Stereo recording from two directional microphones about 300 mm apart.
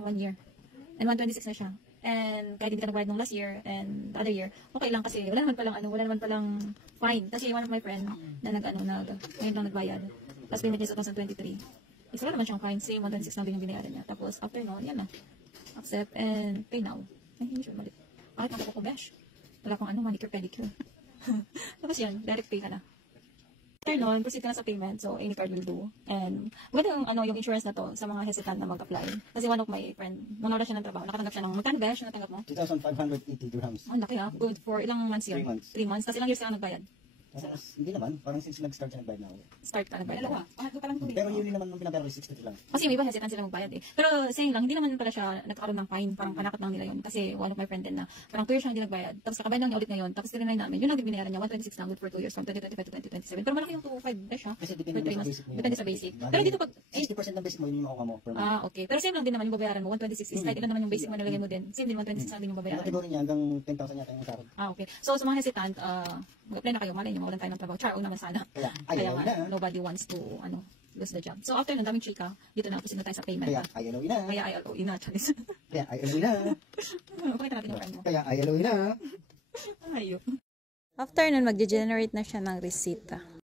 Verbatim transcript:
one year. And one twenty-six na siya. And kahit hindi ka nagbayad nung last year and the other year, okay lang kasi wala naman palang ano, wala naman palang fine. Kasi one of my friend na nag-ano, nag, ngayon lang nagbayad. Last payment niya sa twenty twenty-three. Is wala naman siyang fine. Same one twenty-six lang din yung binayaran niya. Tapos after noon, yan na. Accept and pay now. Ay, hindi siya malit. Bakit nakuha ko besh? Wala kong ano, manicure, pedicure. Tapos yan, direct pay ka na. After noon, proceed ka na sa payment. So, any card will do. And, maganda yung, ano, yung insurance na to sa mga hesitant na mag-apply. Kasi one of my friend, nung nawala siya ng trabaho, nakatanggap siya ng, magkano ba siya natanggap mo? two thousand five hundred eighty dirhams. Oh, laki ha. Good for ilang months yun? three months. three months. Tapos ilang years ka na nagbayad? Tapos, hindi naman. Parang since nag-start siya nagbayad na ako. Start ka nagbayad? Dalawa. Ah, ito palang tuloy. Pero yun naman nung pinapero is sixty lang. Kasi yung iba hesitant sila magbayad eh. Pero saying lang, hindi naman pala siya nagkakaroon ng fine. Parang panakot lang nila yun. Kasi one of my friend din na, parang two years siya hindi nagbayad. Tapos kakabayad lang niya ulit ngayon. Tapos tinry namin. Yun lang din binayaran niya. one twenty-six lang good for two years from twenty twenty-five to twenty twenty-seven. Pero malaki yung two five eh siya. Kasi depende sa basic mo. Depende sa basic. Pero dito pag sixty percent ng basic mo, yun yung makuha mo. Ah, okay. Pero same lang din naman yung babayaran mo. one twenty-six is kahit ilan naman yung basic mo nalagay mo din. Same din one twenty-six lang din yung babayaran. Kategori niya hanggang ten thousand yata yung sarap. Ah, okay. So sa mga hesitant, uh, mag-apply na kayo. Malay niyo, mawalan tayo ng trabaho. Char, naman sana. Kaya, Kaya nga, nobody wants to, ano, lose the job. So, after nun, daming chika, dito na, pusin na tayo sa payment. Kaya, I L O E na. Kaya, I L O E na. Kaya, I L O E na. Pakita natin yung friend mo. Kaya, I L O E na. Ayun. After nun, mag-generate na siya ng resita.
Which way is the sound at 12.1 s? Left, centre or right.
Right.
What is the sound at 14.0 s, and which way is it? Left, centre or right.
A woman's voice, right.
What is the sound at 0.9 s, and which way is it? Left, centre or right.
A woman's voice, right.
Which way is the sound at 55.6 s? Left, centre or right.
Right.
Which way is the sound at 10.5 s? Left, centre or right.
Right.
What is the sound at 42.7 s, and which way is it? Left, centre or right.
A woman's voice, right.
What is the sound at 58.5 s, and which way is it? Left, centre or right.
A woman's voice, right.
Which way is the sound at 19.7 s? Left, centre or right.
Right.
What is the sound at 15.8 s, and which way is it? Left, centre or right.
A woman's voice, right.